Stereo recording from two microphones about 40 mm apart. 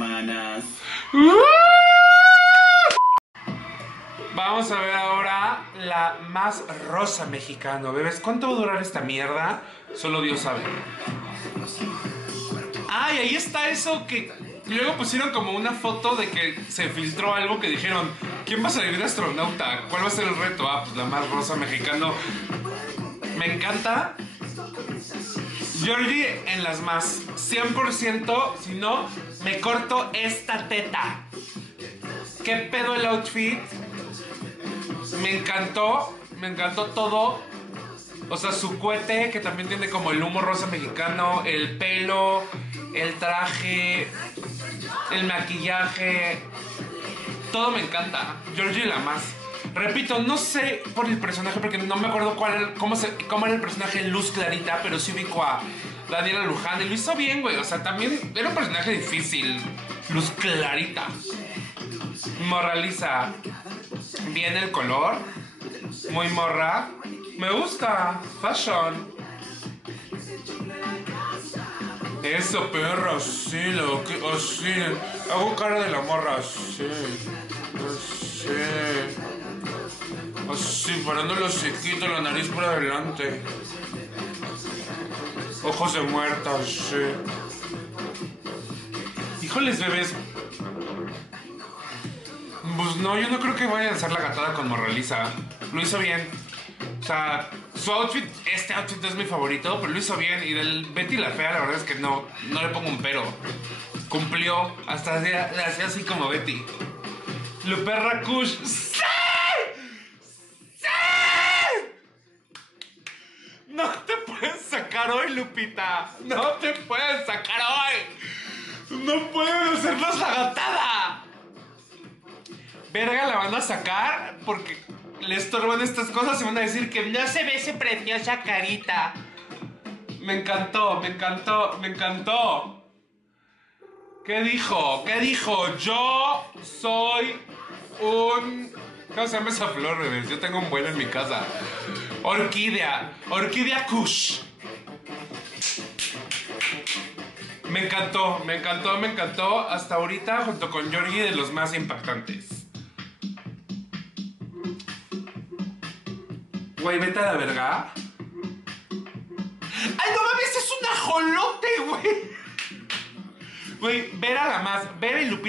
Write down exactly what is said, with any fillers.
Manas. Vamos a ver ahora la más rosa mexicano. Bebés, ¿cuánto va a durar esta mierda? Solo Dios sabe. Ay, ahí está eso que luego pusieron como una foto de que se filtró algo que dijeron, ¿quién va a salir de astronauta? ¿Cuál va a ser el reto? Ah, pues la más rosa mexicano. Me encanta. Georgie en las más. cien por ciento, si no, me corto esta teta. ¿Qué pedo el outfit? Me encantó, me encantó todo. O sea, su cohete, que también tiene como el humo rosa mexicano, el pelo, el traje, el maquillaje. Todo me encanta. Georgie la más. Repito, no sé por el personaje, porque no me acuerdo cuál, cómo, se, cómo era el personaje en Luz Clarita, pero sí ubico a Daniela Luján y lo hizo bien, güey. O sea, también era un personaje difícil. Luz Clarita. Moraliza. Bien el color. Muy morra. Me gusta. Fashion. Eso, perra, sí, lo que, así. Hago cara de la morra, así. Así. Así, parándolo sequito, la nariz por adelante. Ojos de muerta, así. Híjoles, bebés. Pues no, yo no creo que vaya a hacer la gatada con Moraliza. Lo hizo bien. O sea, su outfit, este outfit es mi favorito, pero lo hizo bien. Y del Betty la Fea, la verdad es que no, no le pongo un pero. Cumplió, hasta le hacía así como Betty. Luperra Kush. ¡Sí! ¡Sí! No te puedes sacar hoy, Lupita. No te puedes sacar hoy. No pueden hacernos la gatada. Verga, la van a sacar porque le estorban estas cosas y van a decir que no se ve su preciosa carita. Me encantó, me encantó, me encantó. ¿Qué dijo? ¿Qué dijo? Yo soy un... ¿Cómo se llama esa flor, bebés? Yo tengo un buen en mi casa. Orquídea. Orquídea Kush. Me encantó, me encantó, me encantó. Hasta ahorita, junto con Georgie, de los más impactantes. Güey, vete a la verga. ¡Ay, no mames! ¡Es un ajolote, güey! Güey, Vera la más. Vera y Lupita.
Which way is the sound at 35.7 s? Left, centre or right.
Centre.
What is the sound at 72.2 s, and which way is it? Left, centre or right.
Speech, centre.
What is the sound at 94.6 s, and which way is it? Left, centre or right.
A man's voice, centre.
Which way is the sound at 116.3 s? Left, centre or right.
Centre.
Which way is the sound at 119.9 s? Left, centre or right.
Centre.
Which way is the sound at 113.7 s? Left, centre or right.
Centre.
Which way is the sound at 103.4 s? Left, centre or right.
Left.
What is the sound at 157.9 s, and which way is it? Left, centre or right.
Music, left.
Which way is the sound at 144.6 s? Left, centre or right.
Left.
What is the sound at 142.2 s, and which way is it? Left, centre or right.
Speech, centre.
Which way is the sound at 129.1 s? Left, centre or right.
Left.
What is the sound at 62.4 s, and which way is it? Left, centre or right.
Speech, centre.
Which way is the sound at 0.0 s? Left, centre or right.
Left.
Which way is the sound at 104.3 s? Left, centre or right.
Centre.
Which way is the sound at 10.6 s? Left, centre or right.
Left.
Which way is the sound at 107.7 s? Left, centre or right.
Centre.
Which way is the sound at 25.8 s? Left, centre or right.
Centre.